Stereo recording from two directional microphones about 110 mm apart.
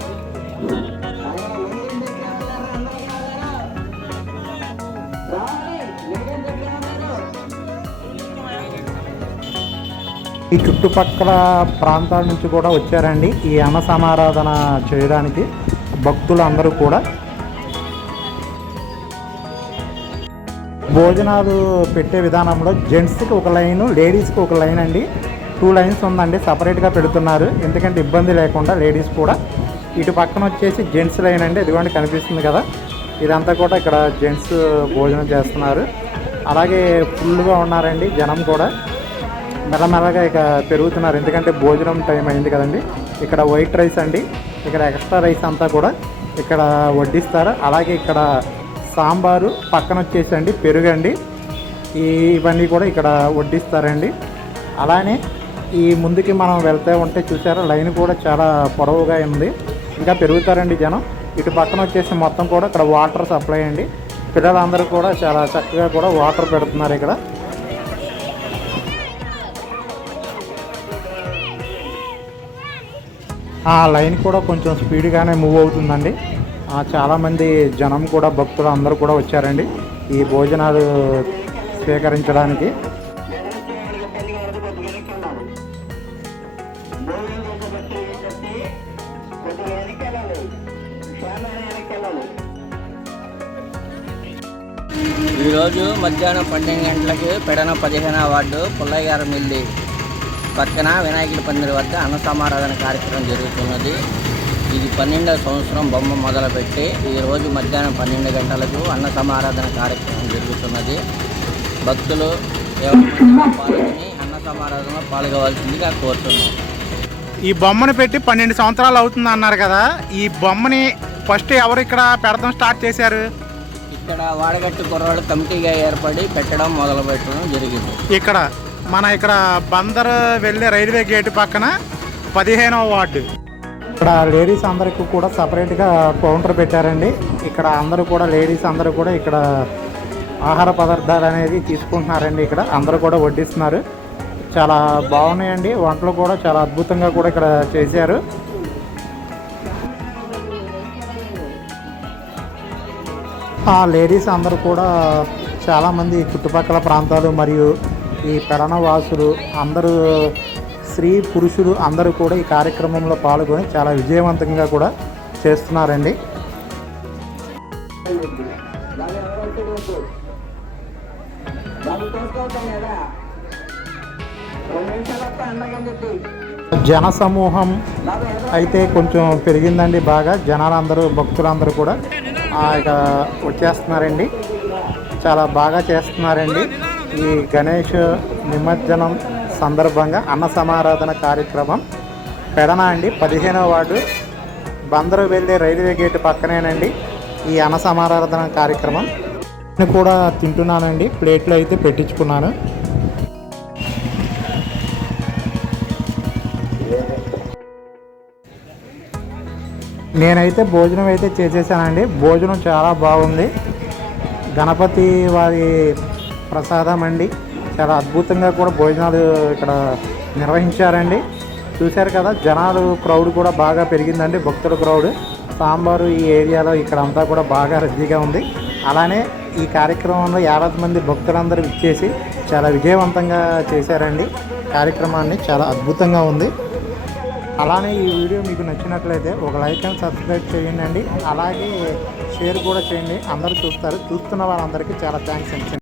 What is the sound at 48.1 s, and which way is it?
Speech, 5° left (ahead or behind).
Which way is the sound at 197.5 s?
30° left (ahead or behind).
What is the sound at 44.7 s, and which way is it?
Speech, 10° left (ahead or behind).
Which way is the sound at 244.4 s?
30° left (ahead or behind).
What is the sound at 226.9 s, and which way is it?
Speech, 5° left (ahead or behind).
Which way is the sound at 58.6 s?
5° left (ahead or behind).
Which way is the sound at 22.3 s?
30° left (ahead or behind).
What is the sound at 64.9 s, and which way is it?
Speech, 15° right (ahead or behind).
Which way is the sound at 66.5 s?
10° left (ahead or behind).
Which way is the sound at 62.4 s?
Centre (ahead or behind).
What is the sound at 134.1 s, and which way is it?
Speech, 30° left (ahead or behind).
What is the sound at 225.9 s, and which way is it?
Speech, 15° left (ahead or behind).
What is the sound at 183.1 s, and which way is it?
A man's voice, 20° left (ahead or behind).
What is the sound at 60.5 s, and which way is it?
Speech, 10° left (ahead or behind).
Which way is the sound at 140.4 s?
20° left (ahead or behind).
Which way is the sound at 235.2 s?
40° left (ahead or behind).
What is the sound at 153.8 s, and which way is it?
Speech, 25° left (ahead or behind).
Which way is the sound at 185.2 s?
20° left (ahead or behind).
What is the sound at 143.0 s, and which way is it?
Speech, 5° left (ahead or behind).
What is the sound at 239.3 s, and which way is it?
Speech, 25° left (ahead or behind).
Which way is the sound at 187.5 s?
10° left (ahead or behind).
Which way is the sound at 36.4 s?
20° left (ahead or behind).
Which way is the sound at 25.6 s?
10° left (ahead or behind).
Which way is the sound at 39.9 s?
15° left (ahead or behind).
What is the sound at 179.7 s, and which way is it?
A man's voice, 20° left (ahead or behind).